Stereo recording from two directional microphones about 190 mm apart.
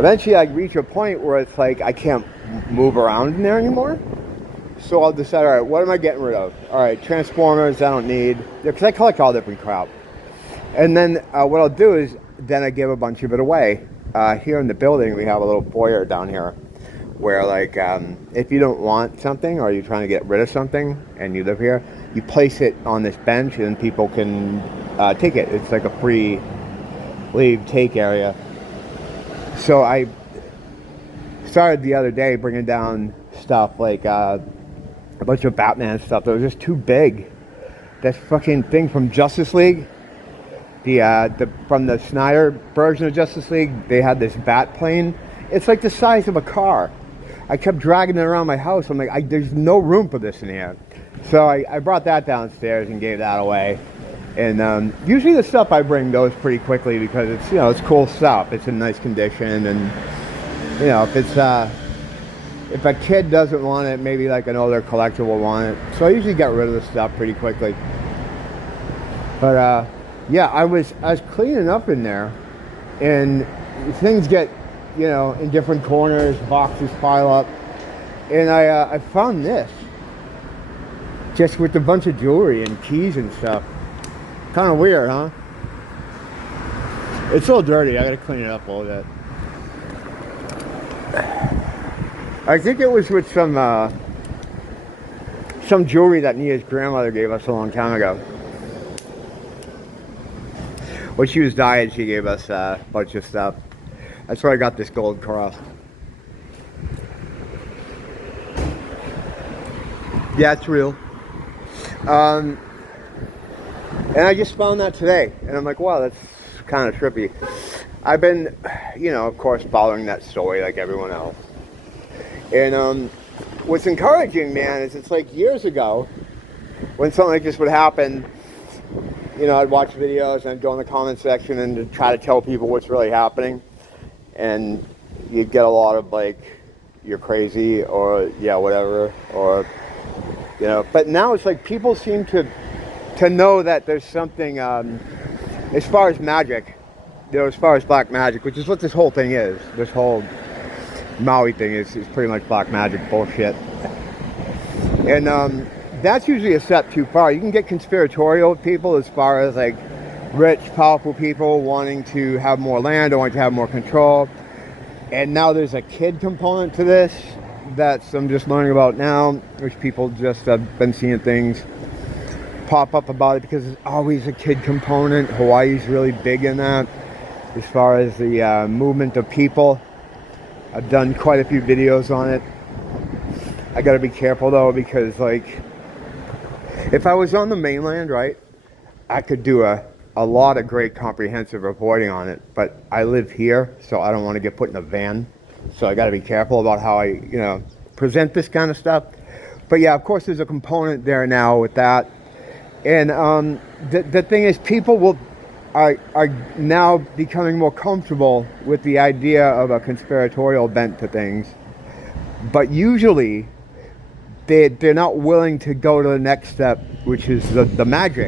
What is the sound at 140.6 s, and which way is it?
Speech, 15° right (ahead or behind).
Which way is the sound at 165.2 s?
20° right (ahead or behind).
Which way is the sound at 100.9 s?
5° right (ahead or behind).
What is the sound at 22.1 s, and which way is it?
Speech, 20° right (ahead or behind).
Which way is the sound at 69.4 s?
25° right (ahead or behind).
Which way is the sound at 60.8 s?
15° right (ahead or behind).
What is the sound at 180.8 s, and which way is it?
Speech, 5° right (ahead or behind).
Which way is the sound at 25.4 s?
10° right (ahead or behind).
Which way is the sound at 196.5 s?
20° right (ahead or behind).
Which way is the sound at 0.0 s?
15° right (ahead or behind).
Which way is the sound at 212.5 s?
5° right (ahead or behind).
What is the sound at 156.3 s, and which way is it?
Speech, 5° left (ahead or behind).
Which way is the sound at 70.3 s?
15° right (ahead or behind).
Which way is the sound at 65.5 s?
20° right (ahead or behind).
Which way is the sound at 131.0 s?
20° right (ahead or behind).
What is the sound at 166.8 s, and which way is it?
Speech, 15° right (ahead or behind).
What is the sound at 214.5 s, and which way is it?
Speech, 5° right (ahead or behind).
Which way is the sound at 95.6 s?
10° right (ahead or behind).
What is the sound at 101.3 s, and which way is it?
Speech, 10° right (ahead or behind).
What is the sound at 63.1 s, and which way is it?
A man's voice, 20° right (ahead or behind).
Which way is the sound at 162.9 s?
10° left (ahead or behind).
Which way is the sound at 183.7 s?
10° right (ahead or behind).